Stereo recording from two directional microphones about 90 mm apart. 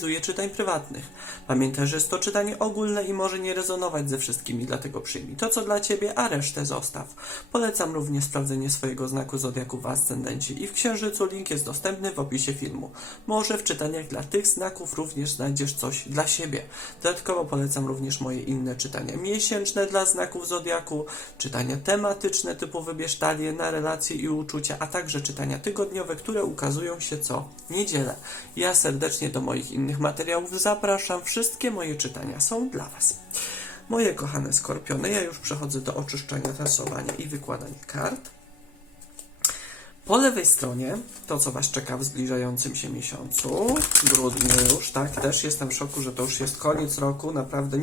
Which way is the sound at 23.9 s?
30° left (ahead or behind).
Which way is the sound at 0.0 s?
35° left (ahead or behind).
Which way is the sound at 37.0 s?
25° left (ahead or behind).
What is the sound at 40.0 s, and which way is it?
Speech, 15° left (ahead or behind).